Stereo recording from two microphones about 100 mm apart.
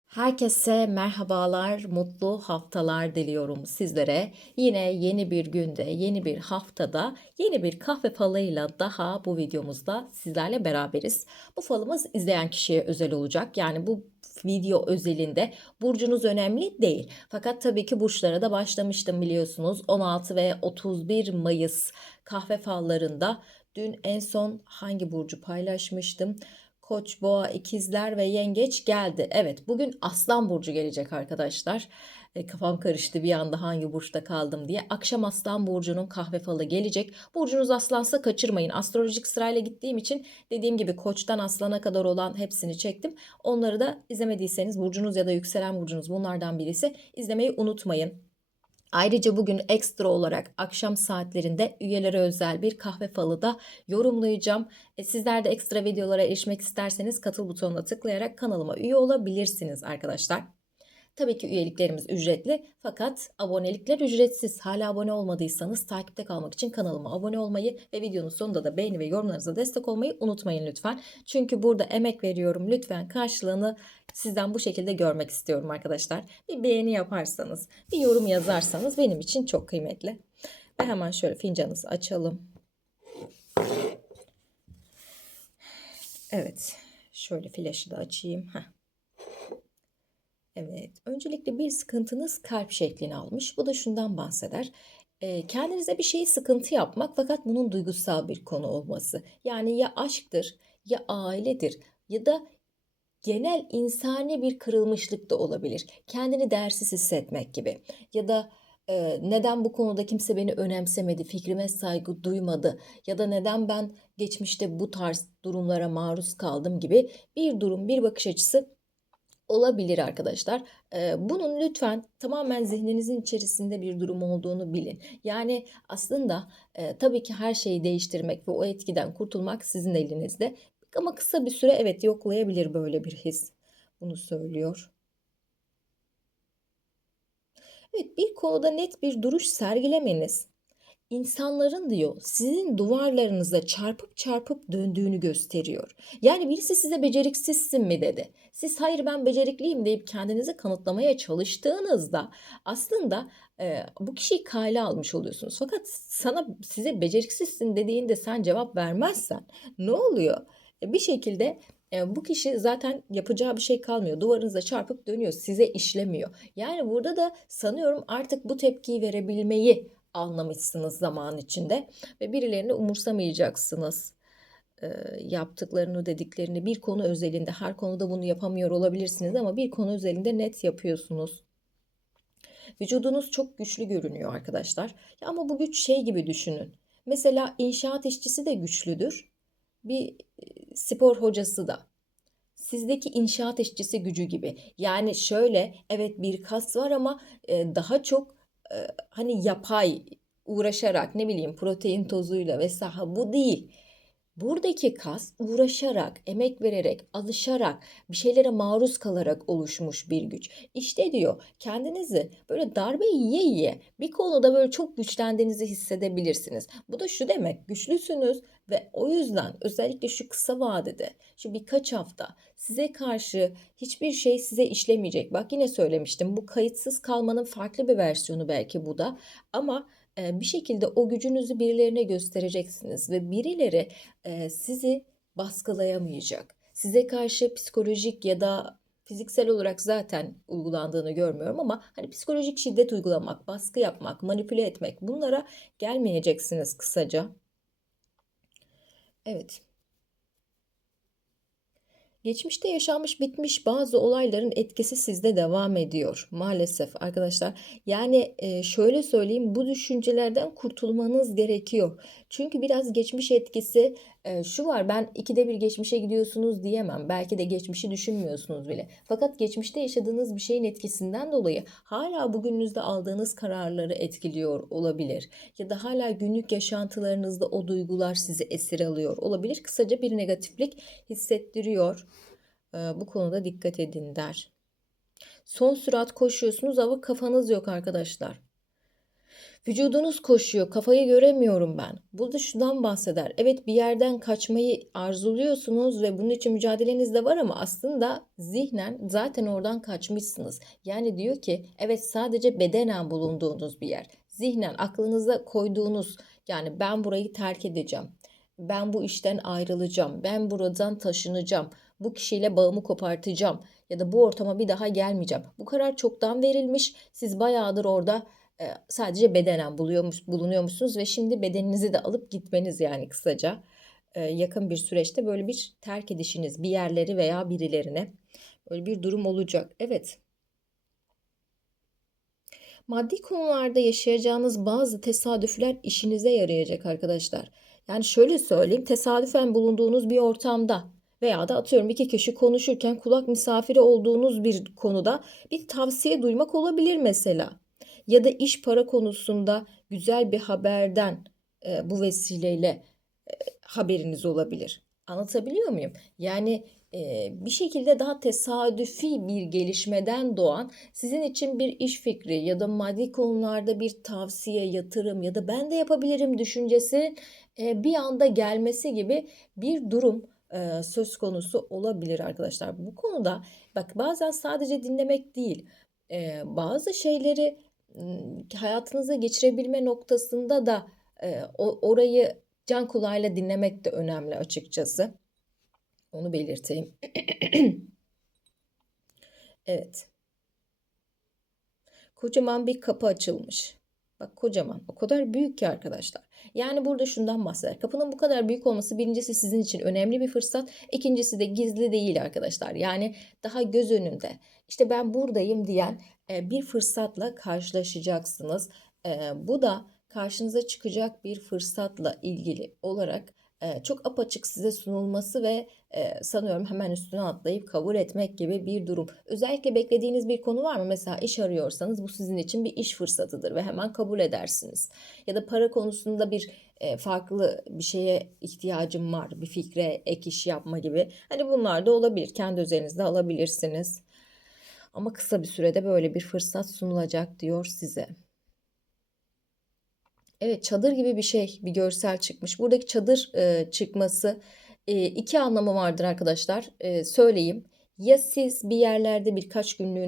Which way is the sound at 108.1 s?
45° right (ahead or behind).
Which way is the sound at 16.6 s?
80° right.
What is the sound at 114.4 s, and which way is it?
Speech, 15° right (ahead or behind).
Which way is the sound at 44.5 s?
20° right (ahead or behind).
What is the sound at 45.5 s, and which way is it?
Speech, 10° right (ahead or behind).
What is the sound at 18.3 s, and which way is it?
Speech, 15° right (ahead or behind).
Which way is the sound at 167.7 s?
15° right (ahead or behind).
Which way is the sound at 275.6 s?
25° right (ahead or behind).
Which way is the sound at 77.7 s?
10° right (ahead or behind).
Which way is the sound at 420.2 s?
25° right (ahead or behind).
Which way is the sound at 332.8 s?
45° right (ahead or behind).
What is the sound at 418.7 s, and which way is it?
Speech, 30° right (ahead or behind).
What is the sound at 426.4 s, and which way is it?
Speech, 40° right (ahead or behind).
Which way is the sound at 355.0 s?
20° right (ahead or behind).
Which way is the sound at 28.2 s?
80° right.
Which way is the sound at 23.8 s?
30° right (ahead or behind).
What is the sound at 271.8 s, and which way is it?
Speech, 25° right (ahead or behind).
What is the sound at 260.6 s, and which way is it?
A woman's voice, 30° right (ahead or behind).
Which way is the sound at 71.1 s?
10° right (ahead or behind).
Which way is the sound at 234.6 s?
55° right (ahead or behind).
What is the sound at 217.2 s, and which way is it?
A woman's voice, 30° right (ahead or behind).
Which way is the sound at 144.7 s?
35° right (ahead or behind).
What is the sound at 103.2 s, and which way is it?
A woman's voice, 20° right (ahead or behind).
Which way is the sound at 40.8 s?
20° right (ahead or behind).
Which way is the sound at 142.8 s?
50° right (ahead or behind).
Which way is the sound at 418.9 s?
45° right (ahead or behind).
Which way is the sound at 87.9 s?
35° right (ahead or behind).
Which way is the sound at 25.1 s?
40° right (ahead or behind).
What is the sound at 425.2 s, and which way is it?
Speech, 20° right (ahead or behind).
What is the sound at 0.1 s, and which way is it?
Speech, 30° right (ahead or behind).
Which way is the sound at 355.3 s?
5° right (ahead or behind).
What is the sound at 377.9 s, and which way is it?
Speech, 40° right (ahead or behind).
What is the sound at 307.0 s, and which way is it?
Speech, 20° right (ahead or behind).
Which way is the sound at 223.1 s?
25° right (ahead or behind).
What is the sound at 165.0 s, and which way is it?
Speech, 10° left (ahead or behind).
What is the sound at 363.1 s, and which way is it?
A woman's voice, 20° right (ahead or behind).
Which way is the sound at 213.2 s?
Centre (ahead or behind).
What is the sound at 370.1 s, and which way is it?
A woman's voice, 25° right (ahead or behind).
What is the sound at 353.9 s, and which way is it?
Speech, 55° right (ahead or behind).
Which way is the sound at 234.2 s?
35° right (ahead or behind).